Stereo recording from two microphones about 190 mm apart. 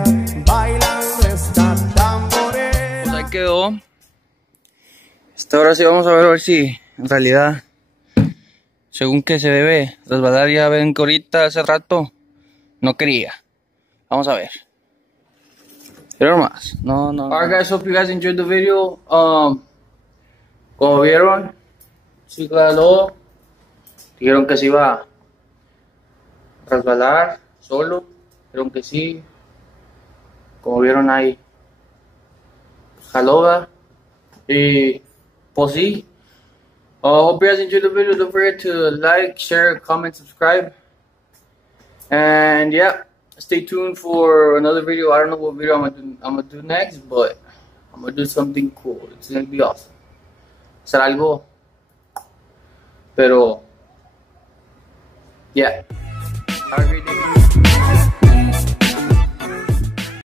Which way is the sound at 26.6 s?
10° left (ahead or behind).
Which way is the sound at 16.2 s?
15° right (ahead or behind).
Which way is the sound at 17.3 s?
20° left (ahead or behind).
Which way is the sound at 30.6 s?
10° left (ahead or behind).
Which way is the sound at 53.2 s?
20° left (ahead or behind).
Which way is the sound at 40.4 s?
10° left (ahead or behind).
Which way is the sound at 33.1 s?
10° left (ahead or behind).